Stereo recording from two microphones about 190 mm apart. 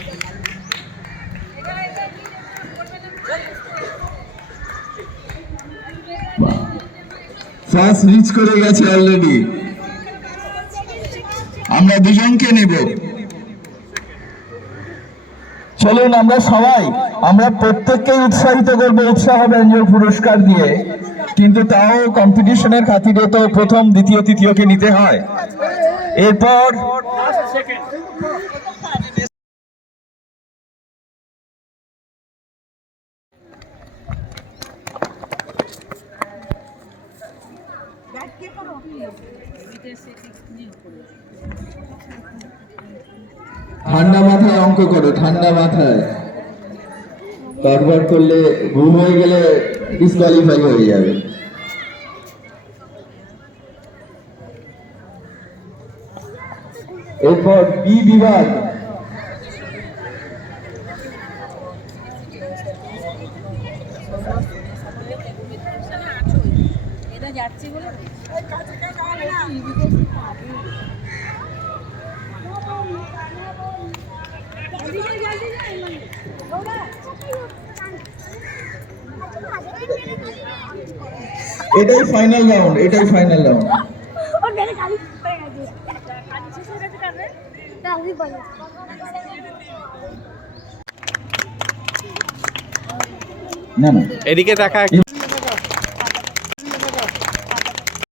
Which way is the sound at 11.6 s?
45° left (ahead or behind).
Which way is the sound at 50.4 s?
10° left (ahead or behind).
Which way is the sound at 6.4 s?
40° left (ahead or behind).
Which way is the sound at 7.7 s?
70° left (ahead or behind).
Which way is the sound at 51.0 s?
40° right (ahead or behind).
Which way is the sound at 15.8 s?
30° left (ahead or behind).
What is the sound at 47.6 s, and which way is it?
A man's voice, 35° left (ahead or behind).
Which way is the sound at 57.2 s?
10° left (ahead or behind).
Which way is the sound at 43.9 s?
60° left (ahead or behind).